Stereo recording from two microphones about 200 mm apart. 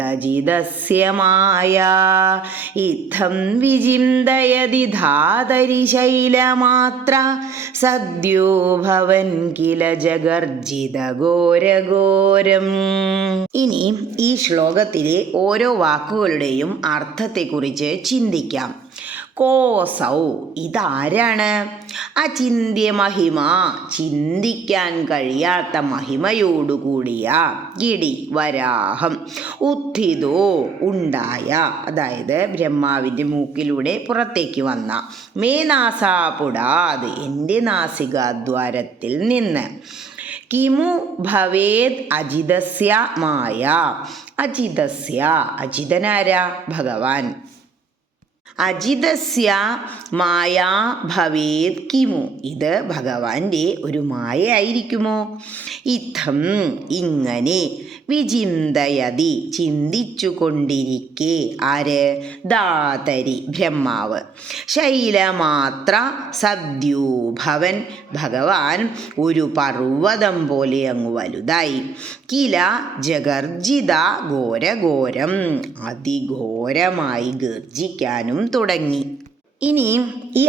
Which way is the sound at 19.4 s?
10° right (ahead or behind).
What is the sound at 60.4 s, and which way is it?
A man's voice, centre (ahead or behind).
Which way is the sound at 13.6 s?
25° right (ahead or behind).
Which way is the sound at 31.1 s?
10° right (ahead or behind).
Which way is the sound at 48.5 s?
Centre (ahead or behind).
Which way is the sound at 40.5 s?
10° right (ahead or behind).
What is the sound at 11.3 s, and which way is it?
Speech, 5° right (ahead or behind).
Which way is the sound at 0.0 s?
10° right (ahead or behind).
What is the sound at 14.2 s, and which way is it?
Speech, 15° right (ahead or behind).